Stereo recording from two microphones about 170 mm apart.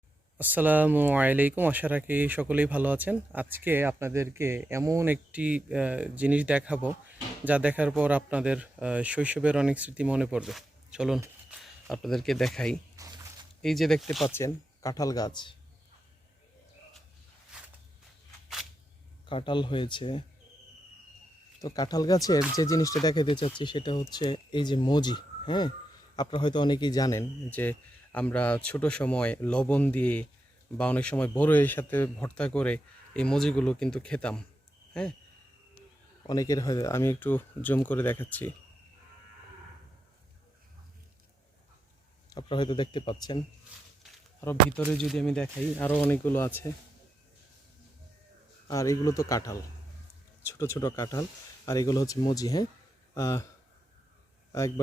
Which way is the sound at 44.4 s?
10° left (ahead or behind).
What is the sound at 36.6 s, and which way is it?
Speech, 20° left (ahead or behind).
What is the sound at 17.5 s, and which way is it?
Walk, 5° right (ahead or behind).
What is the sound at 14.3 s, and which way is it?
Speech, 20° left (ahead or behind).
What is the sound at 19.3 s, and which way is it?
Speech, 30° left (ahead or behind).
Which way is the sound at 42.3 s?
25° left (ahead or behind).